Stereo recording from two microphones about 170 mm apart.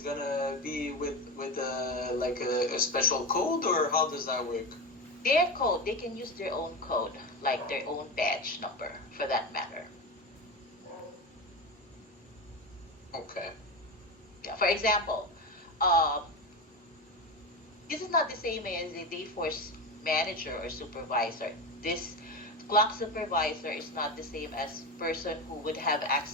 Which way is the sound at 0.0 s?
60° left (ahead or behind).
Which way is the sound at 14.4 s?
60° left (ahead or behind).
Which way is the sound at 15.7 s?
60° left (ahead or behind).